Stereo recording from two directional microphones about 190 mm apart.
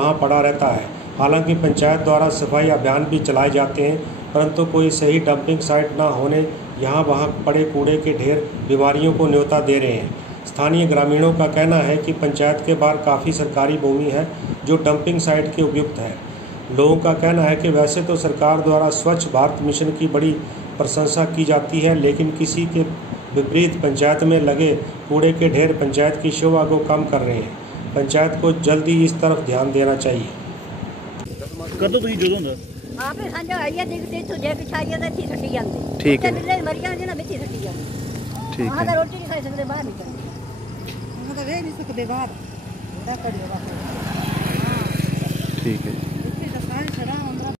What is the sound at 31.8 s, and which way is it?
Speech, 55° right (ahead or behind).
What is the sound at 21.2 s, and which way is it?
A man's voice, 35° right (ahead or behind).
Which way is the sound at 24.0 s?
35° right (ahead or behind).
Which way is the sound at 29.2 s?
35° right (ahead or behind).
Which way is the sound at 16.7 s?
35° right (ahead or behind).